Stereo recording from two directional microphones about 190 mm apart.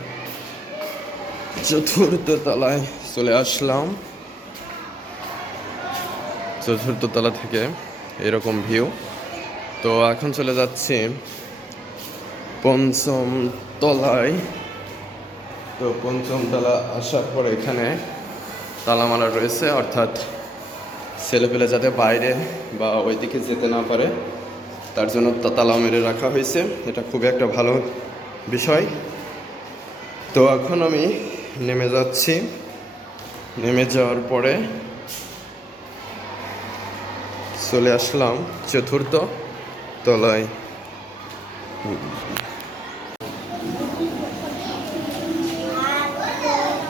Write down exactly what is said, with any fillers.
চতুর্থ তলায় চলে আসলাম। চতুর্থ তলা থেকে এরকম ভিউ। তো এখন চলে যাচ্ছি পঞ্চম তলায়। তো পঞ্চম তলা আসার পর এখানে তালামালা রয়েছে, অর্থাৎ ছেলেপেলে যাতে বাইরে বা ওইদিকে যেতে না পারে তার জন্য তালা মেরে রাখা হয়েছে। এটা খুবই একটা ভালো বিষয়। তো এখন আমি নেমে যাচ্ছি। নেমে যাওয়ার পরে চলে আসলাম চতুর্থ তলায়।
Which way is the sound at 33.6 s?
Centre (ahead or behind).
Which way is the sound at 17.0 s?
35° left (ahead or behind).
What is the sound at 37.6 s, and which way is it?
Speech, 20° left (ahead or behind).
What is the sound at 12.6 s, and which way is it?
Speech, 15° left (ahead or behind).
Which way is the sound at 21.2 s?
30° left (ahead or behind).